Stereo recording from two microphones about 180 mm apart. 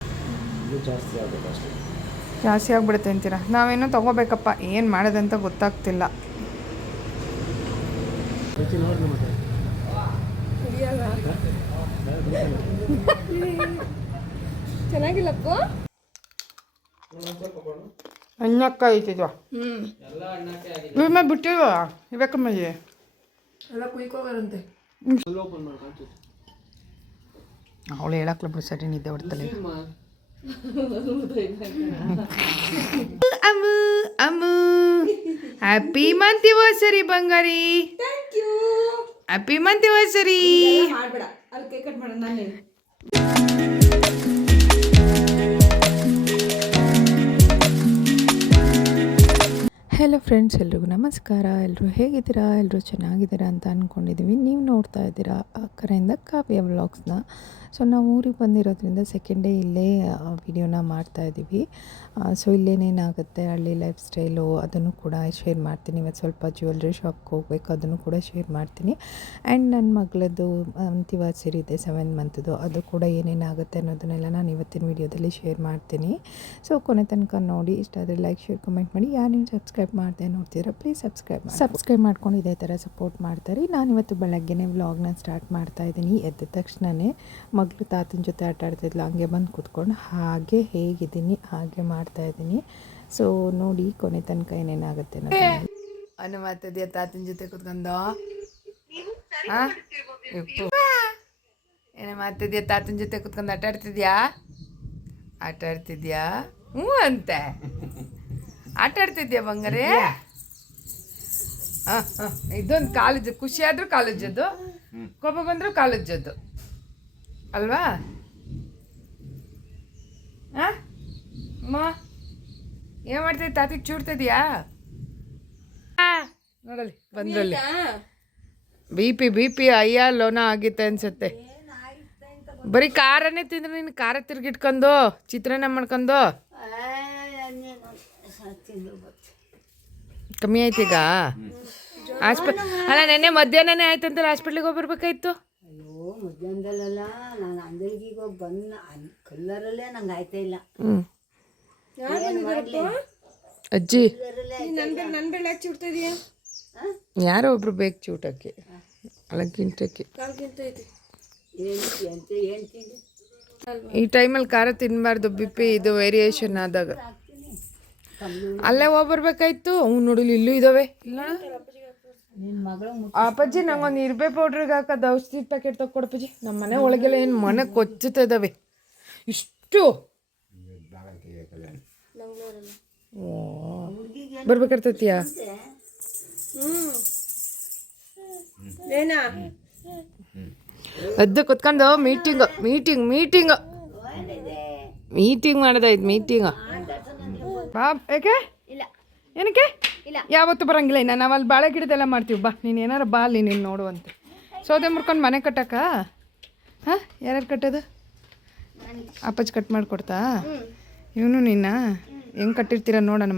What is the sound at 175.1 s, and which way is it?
Speech, 35° right (ahead or behind).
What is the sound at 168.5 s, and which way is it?
Speech, 15° left (ahead or behind).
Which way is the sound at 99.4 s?
10° left (ahead or behind).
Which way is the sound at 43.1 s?
Centre (ahead or behind).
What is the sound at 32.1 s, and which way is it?
Speech, 30° right (ahead or behind).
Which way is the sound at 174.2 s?
10° right (ahead or behind).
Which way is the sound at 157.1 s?
25° right (ahead or behind).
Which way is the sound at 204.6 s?
5° right (ahead or behind).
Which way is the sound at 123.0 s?
5° left (ahead or behind).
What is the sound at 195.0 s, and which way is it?
A woman's voice, 35° right (ahead or behind).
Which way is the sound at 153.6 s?
20° right (ahead or behind).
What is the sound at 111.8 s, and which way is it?
Speech, 10° left (ahead or behind).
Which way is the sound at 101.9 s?
15° left (ahead or behind).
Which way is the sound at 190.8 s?
35° right (ahead or behind).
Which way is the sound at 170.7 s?
5° left (ahead or behind).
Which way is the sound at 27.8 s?
Centre (ahead or behind).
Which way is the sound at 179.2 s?
30° right (ahead or behind).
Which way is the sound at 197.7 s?
Centre (ahead or behind).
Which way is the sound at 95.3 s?
20° left (ahead or behind).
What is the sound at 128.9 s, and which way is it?
A woman's voice, centre (ahead or behind).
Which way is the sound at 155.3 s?
45° left (ahead or behind).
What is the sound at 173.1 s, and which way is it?
A woman's voice, 25° right (ahead or behind).